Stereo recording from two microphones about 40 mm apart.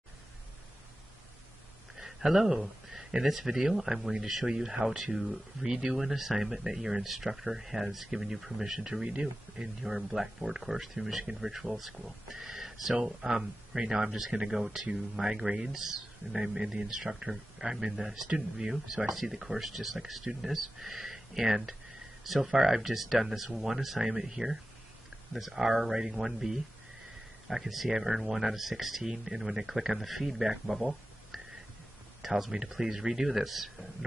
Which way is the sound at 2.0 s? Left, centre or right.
Centre.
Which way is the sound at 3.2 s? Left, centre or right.
Centre.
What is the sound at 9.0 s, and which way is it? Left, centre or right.
Speech, centre.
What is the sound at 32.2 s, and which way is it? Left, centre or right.
Speech, centre.